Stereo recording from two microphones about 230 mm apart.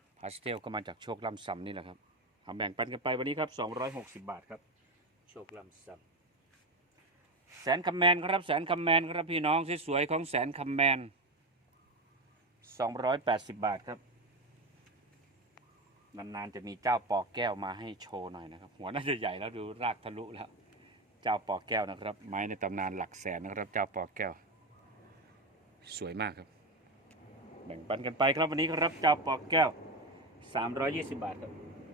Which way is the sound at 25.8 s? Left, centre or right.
Right.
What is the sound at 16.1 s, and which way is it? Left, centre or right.
Speech, centre.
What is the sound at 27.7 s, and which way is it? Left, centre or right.
A man's voice, right.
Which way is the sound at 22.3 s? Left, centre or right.
Right.